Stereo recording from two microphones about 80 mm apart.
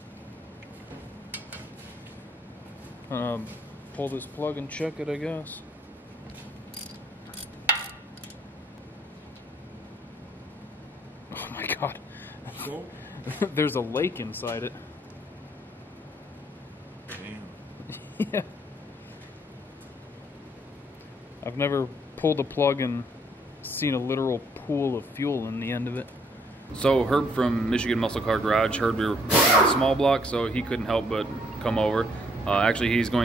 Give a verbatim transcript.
Um, pull this plug and check it, I guess. Oh my god. So? There's a lake inside it. Damn. Yeah. I've never pulled a plug and seen a literal pool of fuel in the end of it. So Herb from Michigan Muscle Car Garage heard we were on a small block, so he couldn't help but come over. Uh, actually, he's going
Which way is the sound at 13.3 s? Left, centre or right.
Left.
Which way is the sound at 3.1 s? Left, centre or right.
Left.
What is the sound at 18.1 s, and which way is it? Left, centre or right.
Speech, left.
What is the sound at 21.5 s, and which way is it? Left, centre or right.
Speech, left.